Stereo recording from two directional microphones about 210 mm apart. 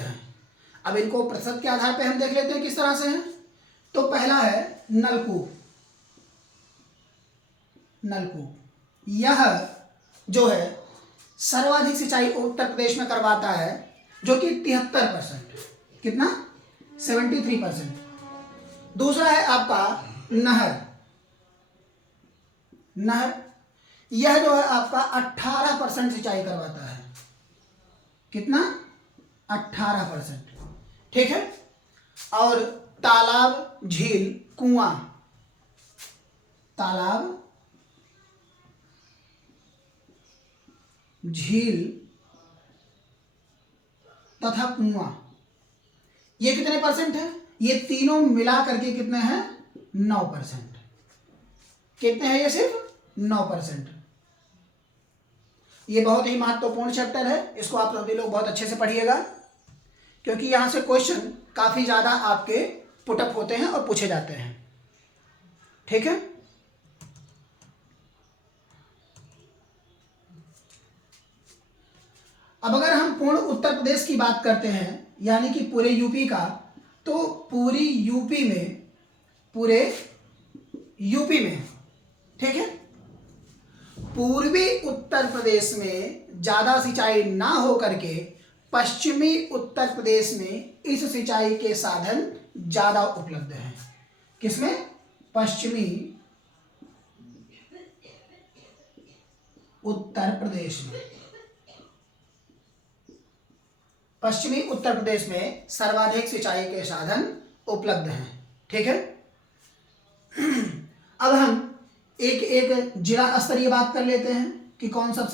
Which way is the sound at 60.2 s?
10° left (ahead or behind).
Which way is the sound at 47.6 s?
5° right (ahead or behind).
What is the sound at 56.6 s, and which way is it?
Speech, 15° right (ahead or behind).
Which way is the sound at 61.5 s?
5° right (ahead or behind).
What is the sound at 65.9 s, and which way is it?
Speech, 10° left (ahead or behind).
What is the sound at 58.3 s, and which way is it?
Speech, 5° left (ahead or behind).